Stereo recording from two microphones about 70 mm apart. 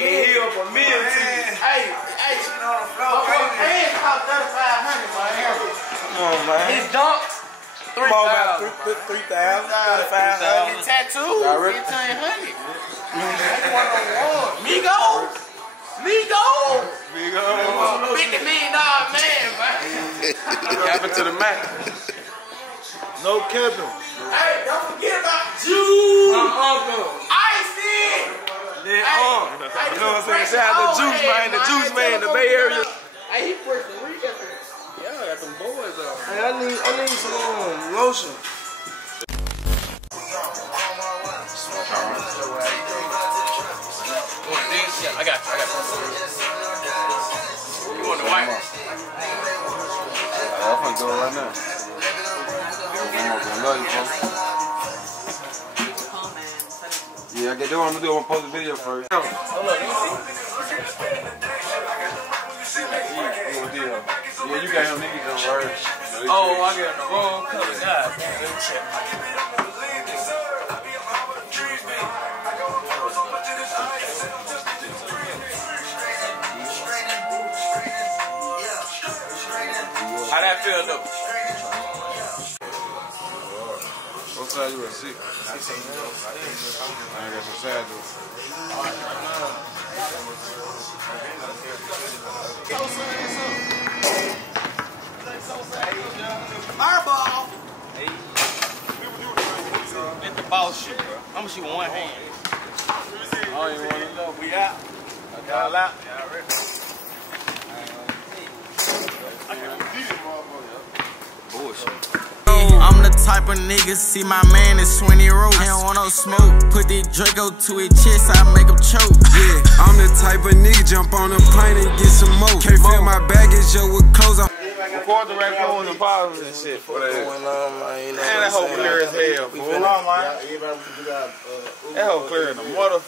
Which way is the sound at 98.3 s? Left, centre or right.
Centre.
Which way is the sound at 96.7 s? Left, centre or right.
Left.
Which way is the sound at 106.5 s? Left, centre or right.
Left.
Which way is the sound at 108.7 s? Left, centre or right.
Left.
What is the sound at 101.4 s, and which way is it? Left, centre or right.
Speech, centre.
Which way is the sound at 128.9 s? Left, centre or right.
Right.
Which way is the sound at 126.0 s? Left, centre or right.
Right.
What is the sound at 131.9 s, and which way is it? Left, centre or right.
Speech, centre.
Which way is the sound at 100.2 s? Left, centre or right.
Centre.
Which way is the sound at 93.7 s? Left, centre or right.
Left.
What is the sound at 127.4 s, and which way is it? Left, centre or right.
Music, centre.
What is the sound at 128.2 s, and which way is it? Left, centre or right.
Speech, centre.